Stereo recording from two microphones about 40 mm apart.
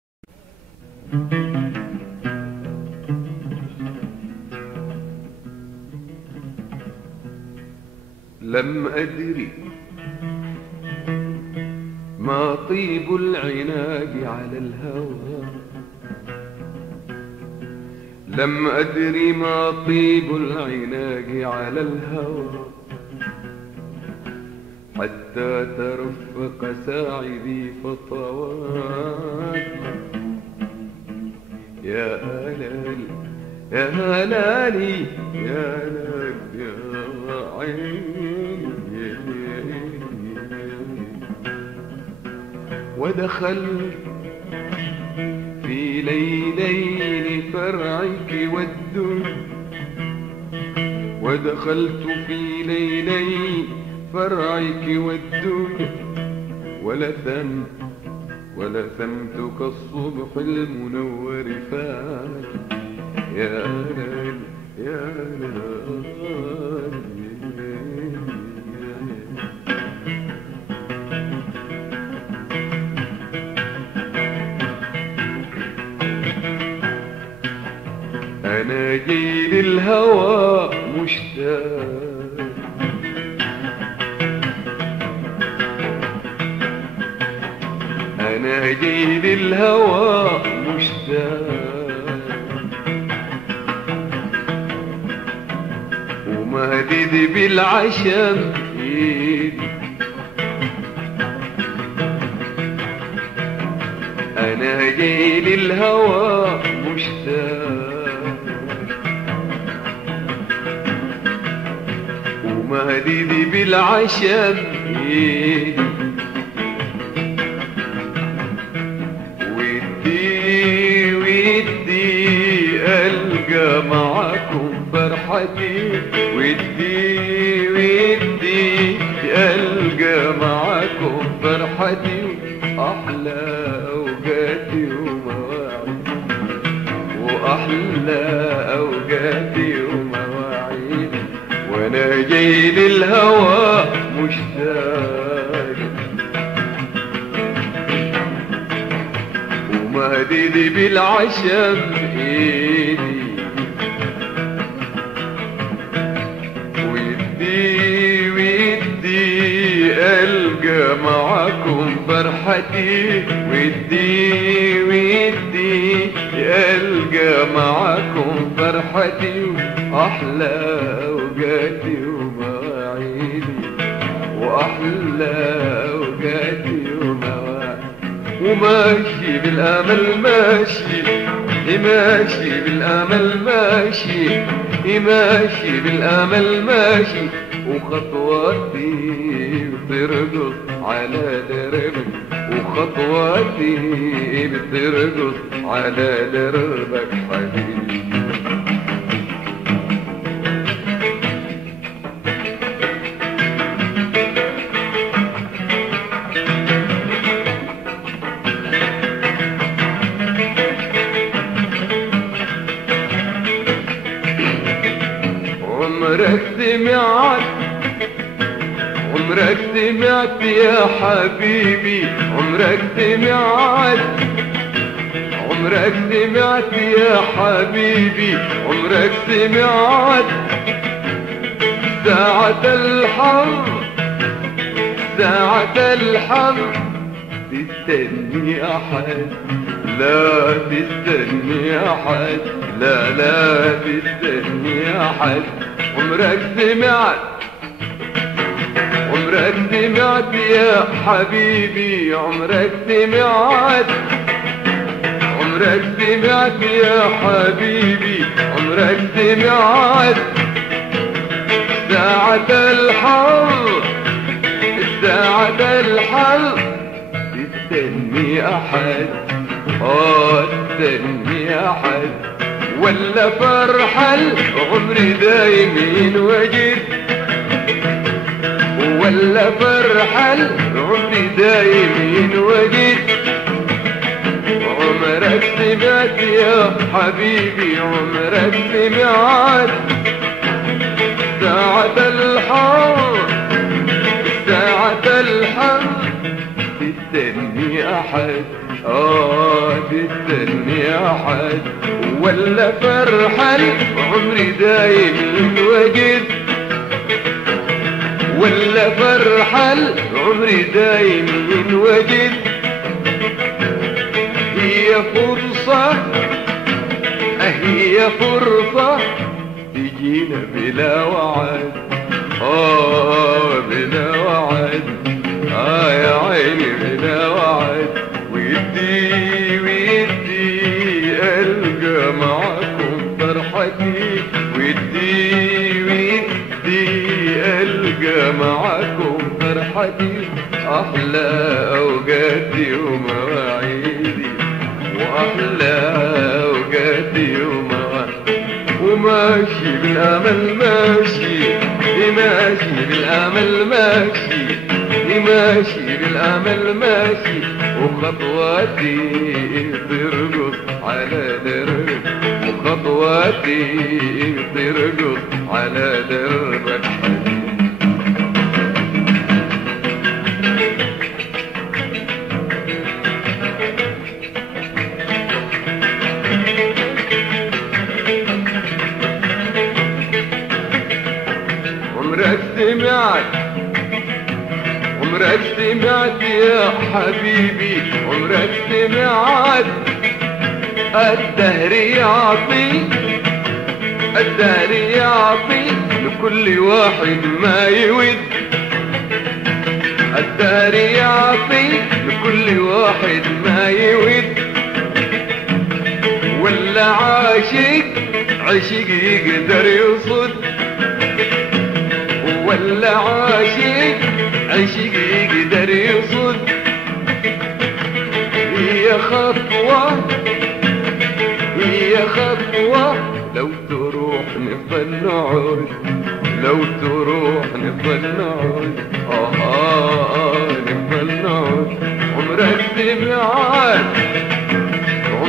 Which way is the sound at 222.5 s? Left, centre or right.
Left.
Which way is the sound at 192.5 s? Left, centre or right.
Left.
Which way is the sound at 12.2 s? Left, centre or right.
Left.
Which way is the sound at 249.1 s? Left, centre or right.
Centre.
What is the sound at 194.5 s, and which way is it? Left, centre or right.
Music, left.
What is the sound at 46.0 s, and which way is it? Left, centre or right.
Music, left.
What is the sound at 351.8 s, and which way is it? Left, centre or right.
Music, left.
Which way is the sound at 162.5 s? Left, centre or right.
Left.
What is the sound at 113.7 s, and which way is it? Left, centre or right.
Speech, left.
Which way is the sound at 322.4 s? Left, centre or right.
Left.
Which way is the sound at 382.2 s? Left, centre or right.
Left.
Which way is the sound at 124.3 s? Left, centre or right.
Left.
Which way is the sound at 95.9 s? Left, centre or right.
Left.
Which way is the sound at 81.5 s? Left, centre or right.
Left.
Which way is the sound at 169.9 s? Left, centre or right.
Left.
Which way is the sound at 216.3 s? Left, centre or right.
Left.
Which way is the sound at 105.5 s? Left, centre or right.
Left.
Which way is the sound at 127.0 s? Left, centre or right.
Left.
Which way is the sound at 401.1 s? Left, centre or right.
Left.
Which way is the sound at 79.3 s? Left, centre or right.
Left.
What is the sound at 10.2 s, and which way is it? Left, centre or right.
Music, left.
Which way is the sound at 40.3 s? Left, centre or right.
Left.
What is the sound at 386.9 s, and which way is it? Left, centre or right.
Music, centre.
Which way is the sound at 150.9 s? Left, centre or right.
Left.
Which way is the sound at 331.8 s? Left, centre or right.
Left.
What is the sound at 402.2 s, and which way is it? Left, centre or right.
Music, centre.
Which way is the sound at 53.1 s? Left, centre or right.
Left.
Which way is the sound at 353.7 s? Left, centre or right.
Centre.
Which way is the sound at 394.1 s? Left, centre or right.
Left.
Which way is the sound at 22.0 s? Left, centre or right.
Left.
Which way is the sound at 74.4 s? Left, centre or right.
Left.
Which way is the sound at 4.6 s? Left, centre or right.
Left.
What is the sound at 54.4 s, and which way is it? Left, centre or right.
Music, left.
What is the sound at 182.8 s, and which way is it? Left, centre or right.
Music, left.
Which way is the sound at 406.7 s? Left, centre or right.
Left.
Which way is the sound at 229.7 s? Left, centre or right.
Left.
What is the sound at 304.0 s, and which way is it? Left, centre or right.
Music, left.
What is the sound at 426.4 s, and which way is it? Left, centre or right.
Music, left.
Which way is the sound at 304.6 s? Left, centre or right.
Left.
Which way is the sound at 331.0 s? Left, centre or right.
Left.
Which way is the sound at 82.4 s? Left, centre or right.
Left.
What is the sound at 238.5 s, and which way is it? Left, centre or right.
Music, left.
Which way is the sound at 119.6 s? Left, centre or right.
Left.